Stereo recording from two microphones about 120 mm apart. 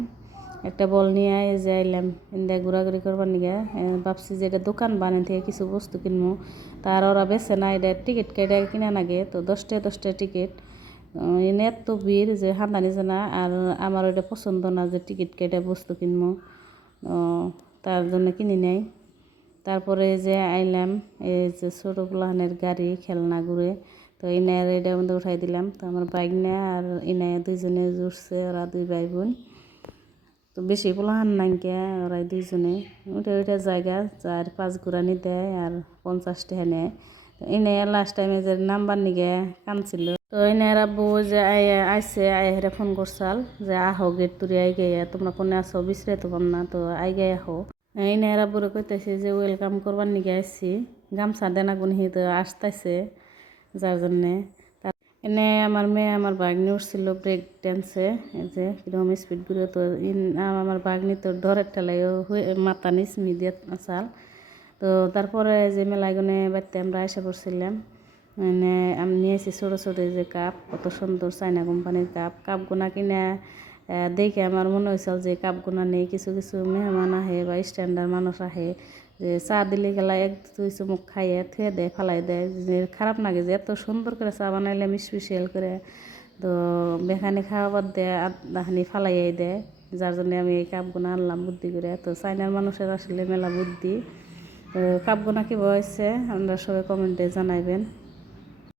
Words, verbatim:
একটা বল নিয়ে যে আইলাম এনে ঘোরাঘুরি করবার নিয়ে ভাবছি যে এটা দোকান বানান থেকে কিছু বস্তু কিনবো তার ওরা বেছে না এটা টিকিট কেটে কিনা নাগে তো দশটা দশটা টিকিট এনে এত ভিড় যে হাঁদানি জানা আর আমার ওইটা পছন্দ না যে টিকিট কেটে বস্তু কিনবো তার জন্য কিনি নাই। তারপরে যে আইলাম এই যে ছোটো গুলাহানের গাড়ি খেলনা ঘুরে তো ইনার এটা মধ্যে উঠাই দিলাম তো আমার বাইক না আর ইনায় দুইজনে জুড়ছে ওরা দুই ভাই বোন তো বেশি গুলাহান নাইকে ওরা দুইজনে ওইটা ওইটা জায়গা যার পাঁচ ঘুরানি দেয় আর পঞ্চাশ টাকা নেয় তো ইনে লাস্ট টাইমে যে নাম্বার নিগে কানছিল তো ইনার আব্বু যে আইসে আই হেরে ফোন করছাল যে আহো গেট তুরি আই গে তোমরা কোনে আসো বিচরে তো পাম না তো আই গে আহো ইনার আব্বুরে কইতেছে যে ওয়েলকাম করবার নিগে আসছি গামছা দেনা গুন হি তো আসতেছে যার জন্যে এনে আমার মেয়ে আমার বাগনি উঠছিল ব্রেক ড্যান্সে এই যে কিরকম স্পিড ঘুরে তো আমার বাগনি তো ডরের ঠেলাইও মাথা নিচ মিডিয়া আসাল তো তারপরে যে মেলাগুনে বাড়িতে আমরা এসে পড়ছিলাম মানে আমি নিয়েছি ছোটো ছোটো যে কাপ কত সুন্দর চাইনা কোম্পানির কাপ কাপগুনা কিনে দেখে আমার মনে হয়েছিল যে কাপগুনা নেই কিছু কিছু মেহমান আহে বা স্ট্যান্ডার্ড মানুষ আহে যে চা দিলে গেলা এক দুই চুমুক খাইয়ে থুয়ে দেয় ফালাই দেয় যে খারাপ লাগে যে এত সুন্দর করে চা বানাইলাম স্পেশাল করে তো বেখানি খাওয়াবার দেয় আধাখানি ফালাইয়াই দেয় যার জন্য আমি এই কাপগুনা আনলাম বুদ্ধি করে তো চাইনার মানুষের আসলে মেলা বুদ্ধি কাপগুনা কী বয়সে আপনারা সবাই কমেন্টে জানাইবেন।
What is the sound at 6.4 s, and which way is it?
A woman's voice, 35° right (ahead or behind).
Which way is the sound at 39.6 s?
30° right (ahead or behind).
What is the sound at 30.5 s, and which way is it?
Speech, 25° right (ahead or behind).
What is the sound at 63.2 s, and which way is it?
A woman's voice, 25° right (ahead or behind).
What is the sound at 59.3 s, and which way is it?
A woman's voice, 30° right (ahead or behind).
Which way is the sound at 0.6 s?
40° right (ahead or behind).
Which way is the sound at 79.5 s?
30° right (ahead or behind).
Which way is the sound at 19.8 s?
35° right (ahead or behind).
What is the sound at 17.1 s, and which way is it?
A woman's voice, 30° right (ahead or behind).